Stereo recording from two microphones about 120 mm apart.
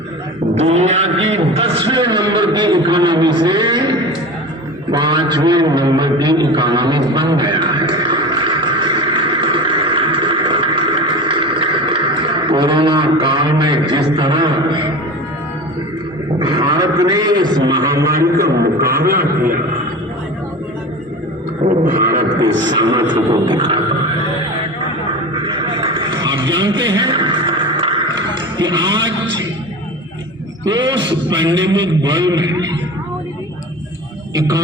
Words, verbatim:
दुनिया की दसवें नंबर की इकोनॉमी से पांचवें नंबर की इकोनॉमी बन गया है। कोरोना काल में जिस तरह भारत ने इस महामारी का मुकाबला किया, वो भारत के सामर्थ्य को दिखाता है। आप जानते हैं कि आज पोस्ट पैंडेमिक वर्ल्ड में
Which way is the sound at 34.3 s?
30° right (ahead or behind).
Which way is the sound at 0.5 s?
65° right (ahead or behind).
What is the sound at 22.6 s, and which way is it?
Speech, 35° right (ahead or behind).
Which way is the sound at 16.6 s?
30° right (ahead or behind).